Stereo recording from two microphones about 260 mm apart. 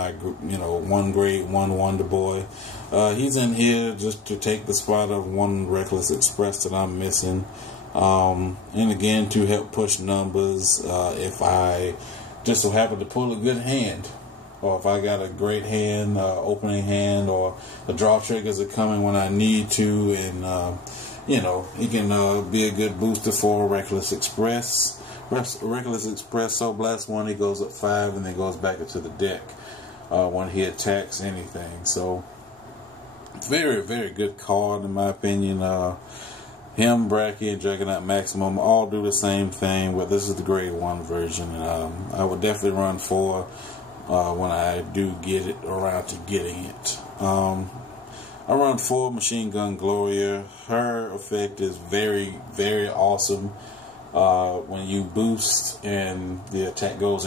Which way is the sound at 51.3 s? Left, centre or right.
Left.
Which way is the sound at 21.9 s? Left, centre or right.
Left.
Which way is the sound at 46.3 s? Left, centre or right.
Left.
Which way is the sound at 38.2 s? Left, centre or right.
Centre.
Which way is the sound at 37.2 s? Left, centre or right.
Centre.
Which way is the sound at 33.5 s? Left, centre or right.
Centre.